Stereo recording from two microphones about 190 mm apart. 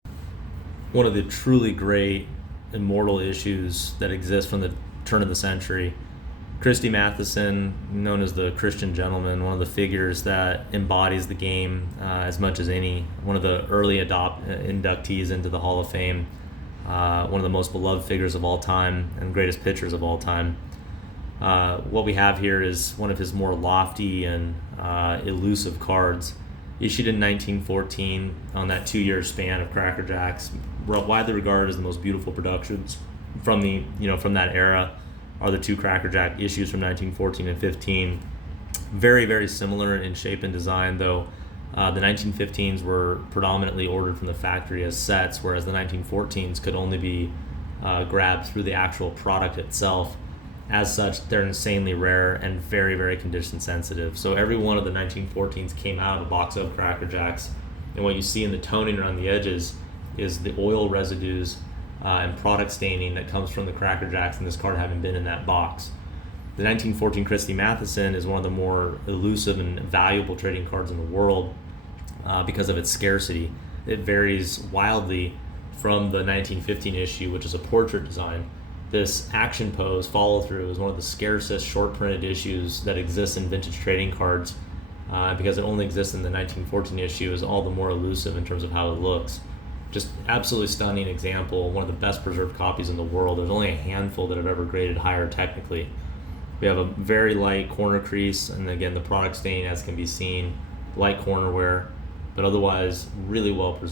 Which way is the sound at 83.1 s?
50° left (ahead or behind).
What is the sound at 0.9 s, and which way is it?
Speech, 50° left (ahead or behind).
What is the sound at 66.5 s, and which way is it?
Speech, 50° left (ahead or behind).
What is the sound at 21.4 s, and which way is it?
Speech, 50° left (ahead or behind).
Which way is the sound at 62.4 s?
50° left (ahead or behind).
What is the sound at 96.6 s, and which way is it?
Speech, 55° left (ahead or behind).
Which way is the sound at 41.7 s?
50° left (ahead or behind).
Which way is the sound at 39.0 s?
55° left (ahead or behind).